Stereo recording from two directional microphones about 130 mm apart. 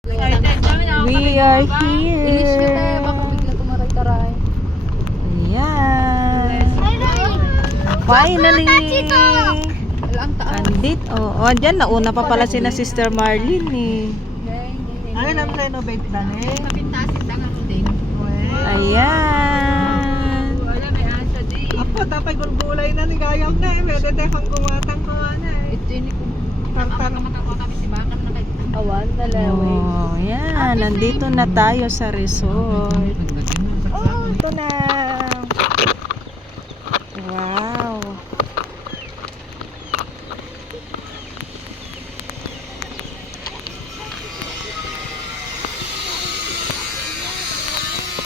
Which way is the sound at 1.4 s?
25° right (ahead or behind).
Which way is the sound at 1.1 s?
15° right (ahead or behind).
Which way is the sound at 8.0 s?
20° right (ahead or behind).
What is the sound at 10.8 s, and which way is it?
Speech, centre (ahead or behind).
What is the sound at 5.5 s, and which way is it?
Cat, 20° right (ahead or behind).